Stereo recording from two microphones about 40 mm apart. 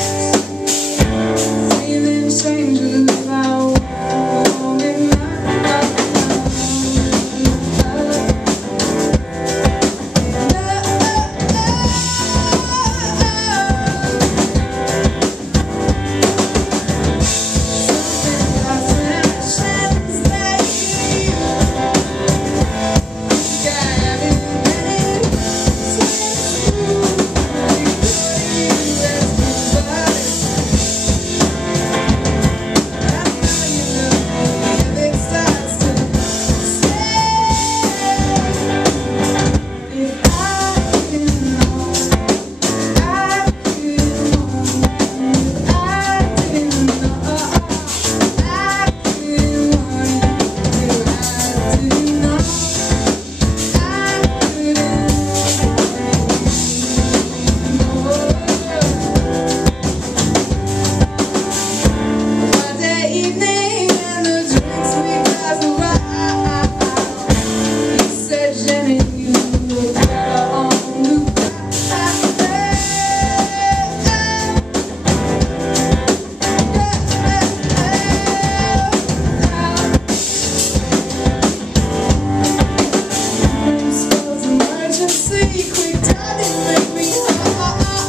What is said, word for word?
Quick, daddy, make me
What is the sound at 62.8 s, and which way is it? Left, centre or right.
Music, centre.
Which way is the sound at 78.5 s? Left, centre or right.
Centre.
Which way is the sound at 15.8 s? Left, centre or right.
Centre.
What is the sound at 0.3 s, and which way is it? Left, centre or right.
Music, centre.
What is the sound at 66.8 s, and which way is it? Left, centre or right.
Music, centre.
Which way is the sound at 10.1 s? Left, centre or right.
Centre.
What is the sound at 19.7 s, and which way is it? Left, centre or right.
Music, centre.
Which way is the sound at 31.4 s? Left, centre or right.
Centre.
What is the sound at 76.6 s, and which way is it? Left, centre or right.
Music, centre.